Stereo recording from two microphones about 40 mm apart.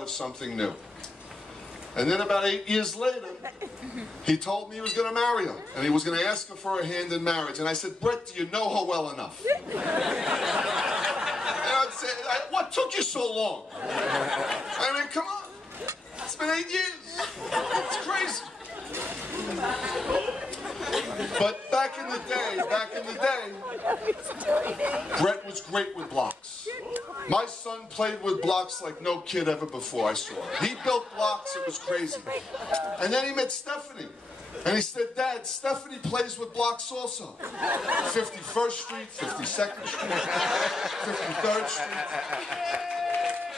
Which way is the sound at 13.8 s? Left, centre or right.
Centre.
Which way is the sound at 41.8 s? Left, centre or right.
Centre.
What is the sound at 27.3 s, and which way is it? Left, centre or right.
A man's voice, centre.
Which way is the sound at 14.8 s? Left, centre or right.
Centre.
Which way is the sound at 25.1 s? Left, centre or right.
Centre.